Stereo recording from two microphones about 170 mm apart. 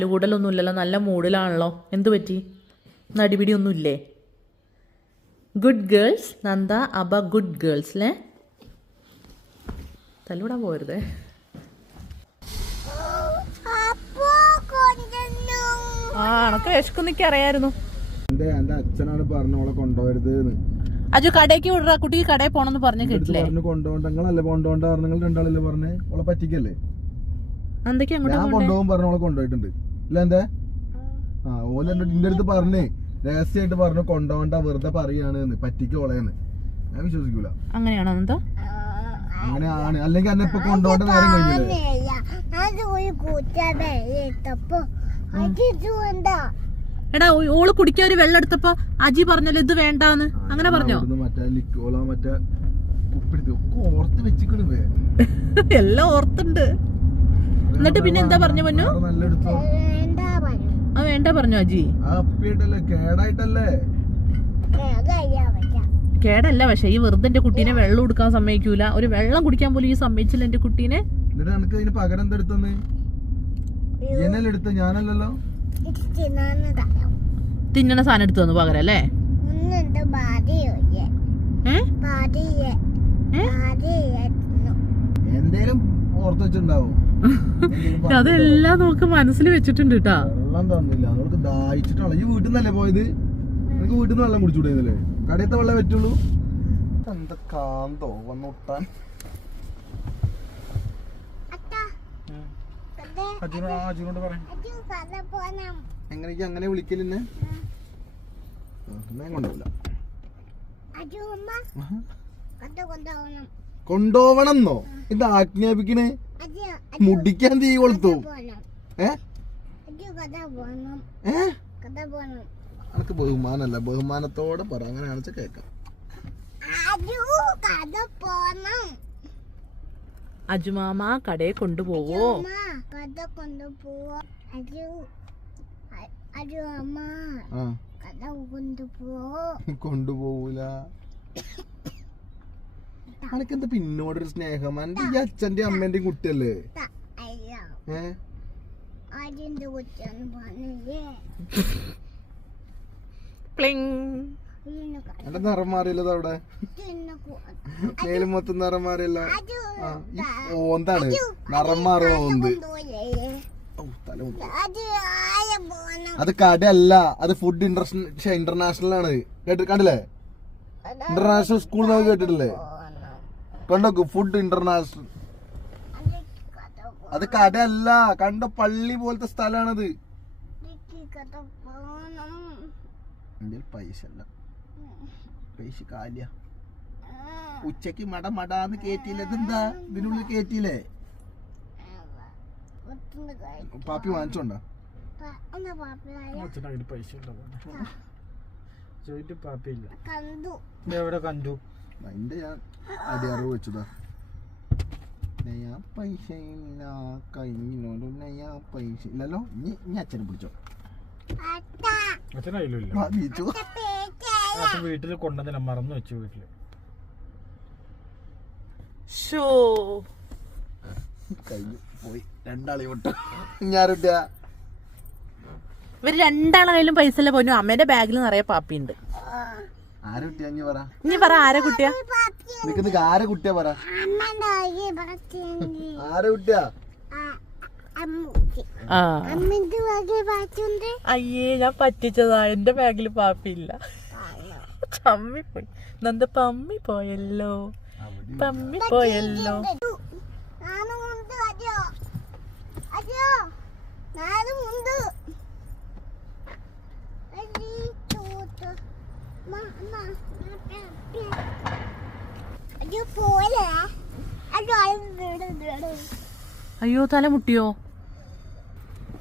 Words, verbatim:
കൂടുതലൊന്നുമില്ലല്ലോ, നല്ല മൂഡിലാണല്ലോ. എന്തു പറ്റി? നടിപിടിയൊന്നുമില്ലേ? Good girls Nanda അബ good girls അല്ലേ? തല്ലൂടാൻ പോരുതേ. ആ അണക്ക് വിശക്കുന്നൊക്കെ അറിയായിരുന്നു. അച്ഛനാണ് പറഞ്ഞോളെ കൊണ്ടുപോരുത്. അജു കടയ്ക്ക് വിടറ, കുട്ടിക്ക് കടയിൽ പോണെന്ന് പറഞ്ഞു കേട്ടില്ലേ? കൊണ്ടുപോണ്ടല്ലേ കൊണ്ടുപോണ്ട നിങ്ങൾ രണ്ടാളല്ലേ പറഞ്ഞേ? ഓളെ പറ്റിക്കല്ലേ? ഞാൻ കൊണ്ടുപോകും പറഞ്ഞോളെ കൊണ്ടുപോയിട്ടുണ്ട് ഇല്ല? എന്താ ആ ഓല എന്റെ അടുത്ത് പറഞ്ഞേ, രഹസ്യമായിട്ട് പറഞ്ഞു കൊണ്ടുപോണ്ട, വെറുതെ പറയാണ് പറ്റിക്കോളേന്ന്. ഞാൻ വിശ്വസിക്കൂല. അങ്ങനെയാണോ? എന്താ അങ്ങനെയാണ്? അല്ലെങ്കിൽ എന്നെ ഇപ്പൊ കൊണ്ടുപോണ്ട നേരം കഴിഞ്ഞില്ലേ? എടാ ഓള് കുടിക്കാൻ ഒരു വെള്ളം എടുത്തപ്പോ അജി പറഞ്ഞല്ലോ ഇത് വേണ്ടാന്ന്. അങ്ങനെ പറഞ്ഞോ? എല്ലാം ഓർത്തുണ്ട്. എന്നിട്ട് പിന്നെ എന്താ പറഞ്ഞു? പൊന്നു ആ വേണ്ട പറഞ്ഞു അജി. കേടല്ല, പക്ഷെ ഈ വെറുതെ എന്റെ കുട്ടീനെ വെള്ളം കൊടുക്കാൻ സമ്മതിക്കൂല. ഒരു വെള്ളം കുടിക്കാൻ പോലും ഈ സമ്മതിച്ചില്ല എന്റെ കുട്ടീനെ. പകരം ഞാനല്ലല്ലോ തിന്നണ സാധനം എടുത്തു തന്നു പകരം അല്ലേ? എന്തേലും ഓർത്ത് വെച്ചിട്ടുണ്ടാവും. അതെല്ലാം നമുക്ക് മനസ്സിൽ വെച്ചിട്ടുണ്ട് കേട്ടാ. വെള്ളം തന്നില്ല, നമുക്ക് ദാഹിച്ചിട്ടുള്ള. ഈ വീട്ടിൽ നിന്നല്ലേ പോയത്? എനിക്ക് വീട്ടിൽ നിന്ന് വെള്ളം കുടിച്ചുകൂടെയല്ലേ? കടയത്തെ വെള്ളം പറ്റുള്ളൂ. എന്താ കാന്തോ വന്നൊട്ടാൻ. അജുനോട് പറയാം എങ്ങനെയൊക്കെ അങ്ങനെ വിളിക്കലെന്നെ. കൊണ്ടുപോകില്ല. കൊണ്ടുപോവണമെന്നോ? ഇത് ആജ്ഞാപിക്കണേ? മുടിക്കാൻ തീ കൊളുത്തു. ഏ അനക്ക് ബഹുമാനല്ല, ബഹുമാനത്തോടെ പറ. അങ്ങനെയാണെന്ന് വെച്ചാൽ കേക്കാം. അജുമാമ കടയെ കൊണ്ടുപോവോ? കൊണ്ടുപോവൂല. അനക്കെന്താ പിന്നോടൊരു സ്നേഹം? എന്റെ ഈ അച്ഛന്റെ അമ്മേന്റെയും കുട്ടിയല്ലേ? എന്റെ നിറം മാറിയല്ലോ അവിടെ. മേലും മൊത്തം നിറം മാറിയല്ലോ. ഓന്താണ് നിറം മാറണ ഓന്ത്. അത് കടയല്ല, അത് ഫുഡ് ഇന്റർനാഷണൽ ആണ്. കേട്ട് കണ്ടില്ലേ? ഇന്റർനാഷണൽ സ്കൂൾ നമുക്ക് കേട്ടിട്ടില്ലേ? കണ്ടോക്ക്, ഫുഡ് ഇന്റർനാഷണൽ. അത് കടയല്ല, കണ്ട പള്ളി പോലത്തെ സ്ഥലാണത്. പൈസ അല്ല, പൈസ കാലിയ. ഉച്ചക്ക് മട മടാന്ന് കേറ്റിയില്ലേ? ഇതെന്താ ഇതിനുള്ളിൽ കേറ്റിയില്ലേ? പാപ്പി വാങ്ങിച്ചോണ്ടാ? പൈസ പാപ്പില്ല. എവിടെ കണ്ടു? അതിന്റെ ഞാൻ അടിയറവ് വെച്ചതാ. നയാ പൈസ ഇല്ല, കഴിഞ്ഞോണ്ട് നയാ പൈസ ഇല്ലല്ലോ. ഇനി ഇനി അച്ഛനെ പിടിച്ചോ. വീട്ടില് കൊണ്ടുവന്നില്ല, മറന്നു വെച്ചു വീട്ടില്. കഴിഞ്ഞു പോയി. രണ്ടാളി വിട്ടു. ഞാനിട്ടാ ഇവര് രണ്ടാളെ കയ്യിലും പൈസ അല്ല പോന്നു. അമ്മേന്റെ ബാഗിൽ നിറയെ പാപ്പി ഉണ്ട്. ആരെ കുട്ടിയാ? നീ പറ, നീ പറ ആരെ കുട്ടിയാ? നിക്ക് ആരെ കുട്ടിയാ പറ. ആരെ കുട്ടിയാ? അയ്യേ ഞാൻ പറ്റിച്ചതാ. എന്റെ ബാഗില് പാപ്പില്ല. ചമ്മി പോയി. നന്ദ പമ്മി പോയല്ലോ, പമ്മി പോയല്ലോ. അയ്യോ തല മുട്ടിയോ?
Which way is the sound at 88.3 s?
10° right (ahead or behind).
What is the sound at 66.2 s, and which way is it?
Speech, 10° left (ahead or behind).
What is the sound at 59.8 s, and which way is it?
Child singing, 10° left (ahead or behind).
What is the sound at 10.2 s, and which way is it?
A woman's voice, 15° left (ahead or behind).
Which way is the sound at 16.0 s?
15° left (ahead or behind).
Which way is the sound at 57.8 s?
10° left (ahead or behind).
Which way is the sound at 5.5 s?
15° left (ahead or behind).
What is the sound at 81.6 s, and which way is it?
Speech, 10° left (ahead or behind).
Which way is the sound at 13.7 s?
20° left (ahead or behind).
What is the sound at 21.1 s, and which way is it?
A woman's voice, 20° left (ahead or behind).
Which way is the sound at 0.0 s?
10° left (ahead or behind).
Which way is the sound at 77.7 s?
Centre (ahead or behind).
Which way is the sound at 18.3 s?
Centre (ahead or behind).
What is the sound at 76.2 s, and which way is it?
Speech, 15° left (ahead or behind).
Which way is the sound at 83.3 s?
10° left (ahead or behind).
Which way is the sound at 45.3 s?
15° left (ahead or behind).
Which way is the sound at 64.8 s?
20° left (ahead or behind).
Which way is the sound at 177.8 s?
20° left (ahead or behind).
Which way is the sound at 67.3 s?
10° left (ahead or behind).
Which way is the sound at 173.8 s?
10° right (ahead or behind).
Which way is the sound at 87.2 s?
5° left (ahead or behind).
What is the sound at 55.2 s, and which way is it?
Speech, 10° left (ahead or behind).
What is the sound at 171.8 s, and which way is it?
Speech, 25° left (ahead or behind).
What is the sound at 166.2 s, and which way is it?
Speech, 30° left (ahead or behind).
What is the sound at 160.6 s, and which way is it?
Speech, 30° left (ahead or behind).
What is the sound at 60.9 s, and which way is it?
Speech, 10° left (ahead or behind).